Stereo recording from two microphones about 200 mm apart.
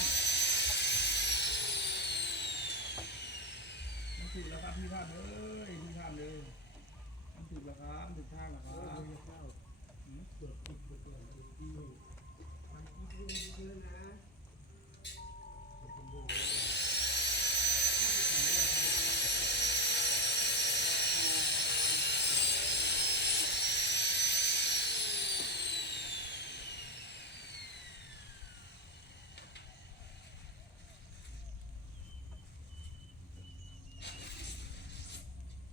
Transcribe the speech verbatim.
ถูกแล้วครับพี่ท่านเลยพี่ท่านเลยมันถูกแล้วครับถูกท่านแล้วครับเปิดปิดเปิดเปิดดีมันคิดเยอะนะ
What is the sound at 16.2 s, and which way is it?
Vacuum cleaner, 60° left (ahead or behind).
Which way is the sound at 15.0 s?
60° left (ahead or behind).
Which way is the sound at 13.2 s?
60° left (ahead or behind).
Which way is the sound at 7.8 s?
60° left (ahead or behind).